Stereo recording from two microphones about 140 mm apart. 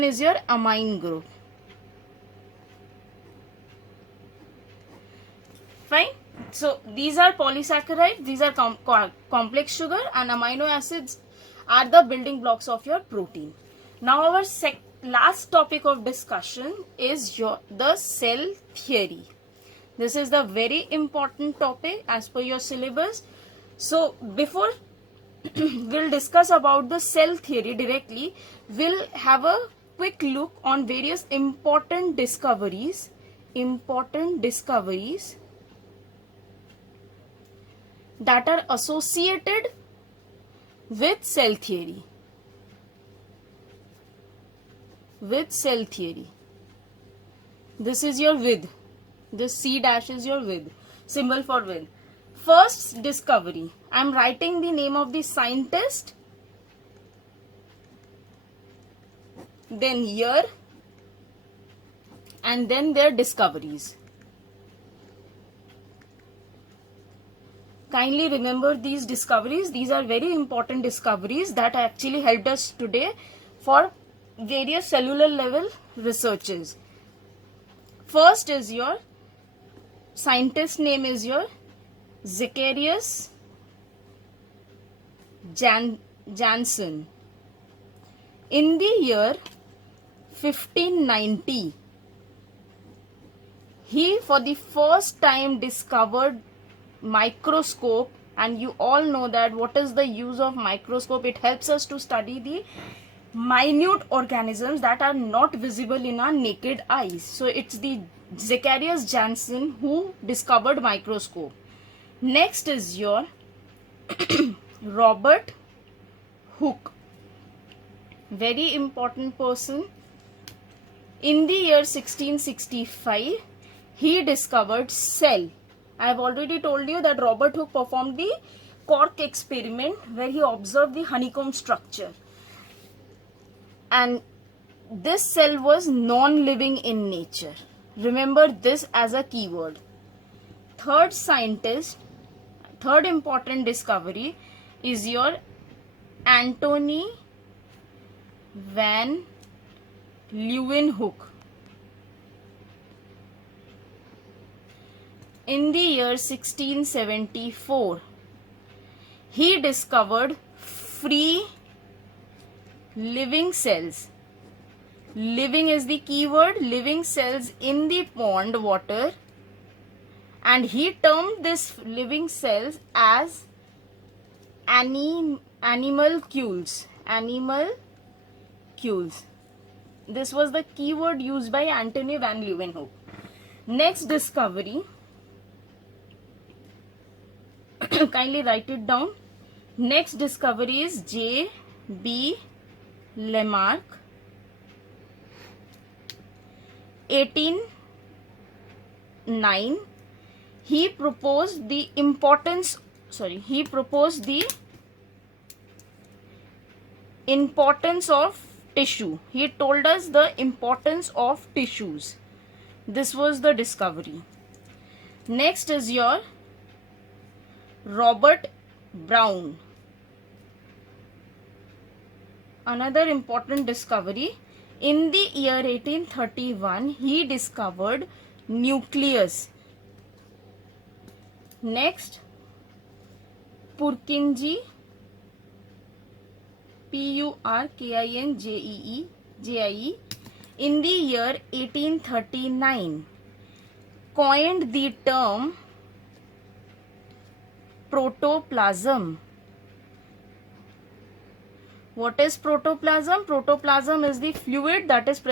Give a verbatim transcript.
is your amine group. Fine. So these are polysaccharides, these are com com complex sugar, and amino acids are the building blocks of your protein. Now our sec last topic of discussion is your the cell theory. This is the very important topic as per your syllabus. So before we'll discuss about the cell theory directly, we'll have a quick look on various important discoveries, important discoveries that are associated with cell theory, with cell theory. This is your with, this C dash is your with, symbol for with. First discovery, I am writing the name of the scientist, then year, and then their discoveries. Kindly remember these discoveries. These are very important discoveries that actually helped us today for various cellular level researches. First is your scientist name is your Zacharias Jan Janssen. In the year fifteen ninety, he for the first time discovered microscope, and you all know that what is the use of microscope. It helps us to study the minute organisms that are not visible in our naked eyes. So it's the Zacharias Janssen who discovered microscope. Next is your Robert Hooke, very important person. In the year sixteen sixty-five, he discovered cell. I have already told you that Robert Hooke performed the cork experiment where he observed the honeycomb structure, and this cell was non-living in nature. Remember this as a keyword. Third scientist, third important discovery is your Antony van Leeuwenhoek. In the year sixteen seventy-four, he discovered free living cells. Living is the keyword, living cells in the pond water, and he termed this living cells as anim animalcules. Animalcules. This was the keyword used by Antony van Leeuwenhoek. Next discovery, kindly write it down. Next discovery is J B Lamarck, eighteen oh nine. He proposed the importance, sorry, he proposed the importance of tissue. He told us the importance of tissues. This was the discovery. Next is your Robert Brown. Another important discovery. In the year eighteen thirty-one, he discovered nucleus. Next, Purkinje, P U R K I N J E E, J I E, in the year eighteen thirty-nine, coined the term protoplasm. What is protoplasm? Protoplasm is the fluid that is present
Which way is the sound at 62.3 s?
30° right (ahead or behind).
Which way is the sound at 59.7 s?
30° right (ahead or behind).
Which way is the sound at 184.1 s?
35° right (ahead or behind).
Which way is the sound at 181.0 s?
15° right (ahead or behind).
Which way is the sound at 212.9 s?
25° right (ahead or behind).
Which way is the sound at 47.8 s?
30° right (ahead or behind).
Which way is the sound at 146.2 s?
30° right (ahead or behind).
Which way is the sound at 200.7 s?
35° right (ahead or behind).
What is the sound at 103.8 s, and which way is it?
A woman's voice, 25° right (ahead or behind).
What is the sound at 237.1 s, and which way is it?
A woman's voice, 35° right (ahead or behind).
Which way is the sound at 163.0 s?
20° right (ahead or behind).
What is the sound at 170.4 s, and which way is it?
A child's voice, 30° right (ahead or behind).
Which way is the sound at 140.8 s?
30° right (ahead or behind).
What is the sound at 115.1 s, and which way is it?
A woman's voice, 35° right (ahead or behind).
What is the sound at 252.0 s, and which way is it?
Speech, 25° right (ahead or behind).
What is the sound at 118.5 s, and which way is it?
A woman's voice, 30° right (ahead or behind).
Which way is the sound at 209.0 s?
25° right (ahead or behind).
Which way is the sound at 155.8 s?
25° right (ahead or behind).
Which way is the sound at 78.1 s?
30° right (ahead or behind).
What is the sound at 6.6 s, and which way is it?
A woman's voice, 10° right (ahead or behind).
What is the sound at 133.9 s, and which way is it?
A woman's voice, 20° right (ahead or behind).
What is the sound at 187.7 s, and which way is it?
A woman's voice, 30° right (ahead or behind).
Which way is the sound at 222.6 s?
35° right (ahead or behind).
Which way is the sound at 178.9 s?
35° right (ahead or behind).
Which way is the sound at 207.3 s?
25° right (ahead or behind).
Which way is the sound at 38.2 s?
30° right (ahead or behind).